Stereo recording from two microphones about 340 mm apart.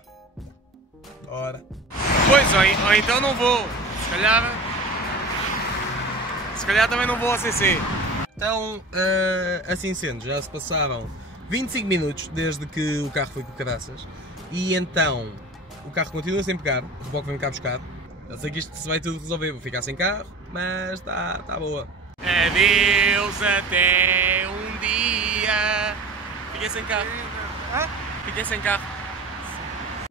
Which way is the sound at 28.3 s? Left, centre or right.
Centre.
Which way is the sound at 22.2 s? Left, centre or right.
Centre.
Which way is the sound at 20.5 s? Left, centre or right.
Right.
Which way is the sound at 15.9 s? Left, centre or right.
Right.